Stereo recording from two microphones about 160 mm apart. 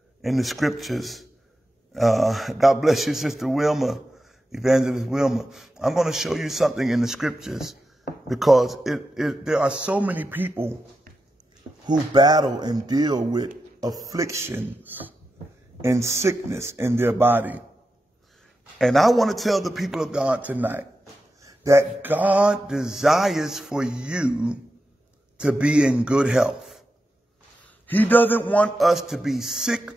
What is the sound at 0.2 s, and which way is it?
A man's voice, centre (ahead or behind).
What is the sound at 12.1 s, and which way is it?
Speech, 25° right (ahead or behind).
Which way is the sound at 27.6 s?
10° left (ahead or behind).